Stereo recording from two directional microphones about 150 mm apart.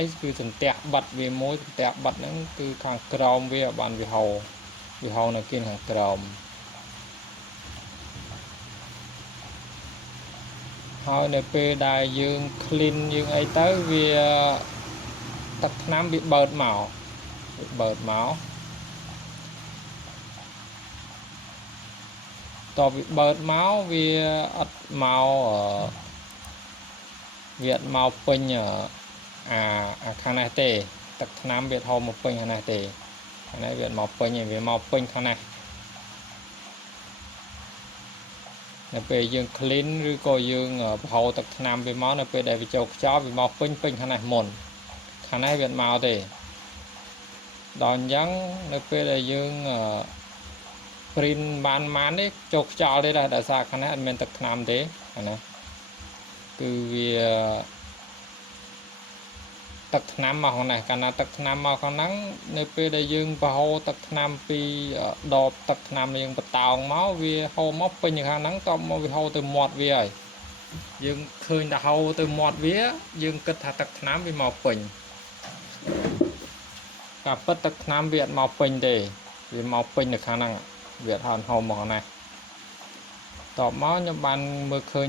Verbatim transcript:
คือสัญญาบัตรเวโมสัญญาบัตรนั้นคือทางกรอมเวบานวิหาวิหาในกินทางกรอมเอาในเปได้ยืงคลีนยืงไอเต้เวียตัดน้ำbịเบิดหมาbịเบิดหมาต่อbịเบิดหมาเวียอัดหมาเวียดหมาเป็นอ่าอ่าข้างในเตะตัดน้ำเวียดหอมเป็นข้างในเตะข้างในเวียดหมาเป็นอย่างเวียดหมาเป็นข้างในในเปย์ยืงคลีนหรือก็ยืงเผาตัดน้ำไปม้าในเปย์ได้ไปเจ้าจ้าไปม้าปิ้งปิ้งข้างในหมดข้างในเวียดม้าเตะตอนยังในเปย์ได้ยืงปรินบานมันนี่เจ้าจ้าได้ได้แต่ซาข้างในอันเป็นตัดน้ำเตะนะคือเวียตัดน้ำมาข้างในการนั้นตัดน้ำมาข้างนั้นในเปย์ได้ยืงเผาตัดน้ำปีดอกตัดน้ำยังปะตาวม้าเวียเฮาม้าเป็นอย่างนั้นก็มาเวียเฮาตัวหมดเวียยังเคยแต่เฮาตัวหมดเวียยังกระถาตัดน้ำไปมาเป็นกับปัดตัดน้ำเวียดมาเป็นเดย์เวียมาเป็นในข้างนั้นเวียดหันเฮามาข้างในต่อมาเนี่ยบันเมื่อเคย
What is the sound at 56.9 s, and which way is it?
Speech, 40° left (ahead or behind).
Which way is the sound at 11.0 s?
40° left (ahead or behind).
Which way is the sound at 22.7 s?
40° left (ahead or behind).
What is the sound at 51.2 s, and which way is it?
Speech, 40° left (ahead or behind).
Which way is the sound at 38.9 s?
40° left (ahead or behind).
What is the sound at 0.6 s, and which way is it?
Speech, 40° left (ahead or behind).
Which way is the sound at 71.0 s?
65° left (ahead or behind).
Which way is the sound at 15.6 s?
40° left (ahead or behind).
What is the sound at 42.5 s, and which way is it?
Speech, 40° left (ahead or behind).